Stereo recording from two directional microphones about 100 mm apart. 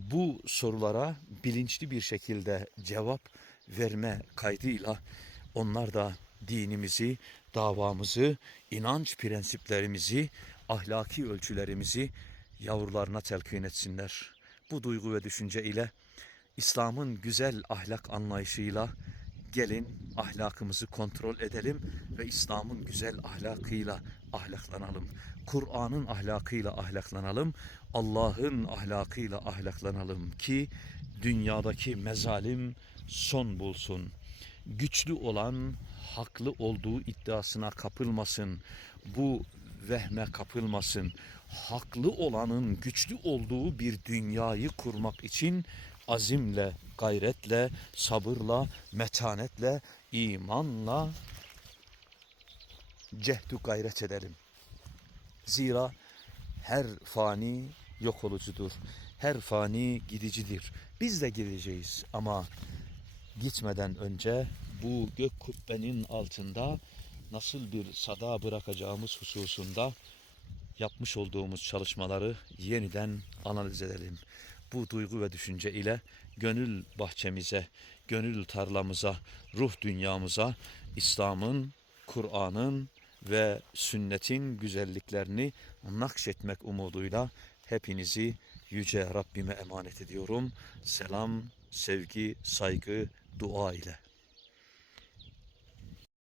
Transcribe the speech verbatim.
bu sorulara bilinçli bir şekilde cevap verme kaydıyla onlar da dinimizi, davamızı, inanç prensiplerimizi, ahlaki ölçülerimizi yavrularına telkin etsinler. Bu duygu ve düşünce ile İslam'ın güzel ahlak anlayışıyla gelin ahlakımızı kontrol edelim ve İslam'ın güzel ahlakıyla ahlaklanalım. Kur'an'ın ahlakıyla ahlaklanalım. Allah'ın ahlakıyla ahlaklanalım ki dünyadaki mezalim son bulsun. Güçlü olan haklı olduğu iddiasına kapılmasın. Bu vehme kapılmasın. Haklı olanın güçlü olduğu bir dünyayı kurmak için azimle, gayretle, sabırla, metanetle, imanla cehdü gayret edelim. Zira her fani yok olucudur. Her fani gidicidir. Biz de gideceğiz ama gitmeden önce bu gök kubbenin altında nasıl bir sada bırakacağımız hususunda yapmış olduğumuz çalışmaları yeniden analiz edelim. Bu duygu ve düşünce ile gönül bahçemize, gönül tarlamıza, ruh dünyamıza İslam'ın, Kur'an'ın ve sünnetin güzelliklerini nakşetmek umuduyla hepinizi yüce Rabbime emanet ediyorum. Selam, sevgi, saygı, dua ile.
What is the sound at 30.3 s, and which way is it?
Speech, 45° left (ahead or behind).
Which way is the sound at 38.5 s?
35° left (ahead or behind).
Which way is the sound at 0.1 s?
50° left (ahead or behind).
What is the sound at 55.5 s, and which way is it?
Speech, 30° left (ahead or behind).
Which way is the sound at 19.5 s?
30° left (ahead or behind).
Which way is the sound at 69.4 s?
90° left.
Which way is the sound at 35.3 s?
45° left (ahead or behind).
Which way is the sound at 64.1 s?
55° left (ahead or behind).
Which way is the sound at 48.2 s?
35° left (ahead or behind).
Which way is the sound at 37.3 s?
35° left (ahead or behind).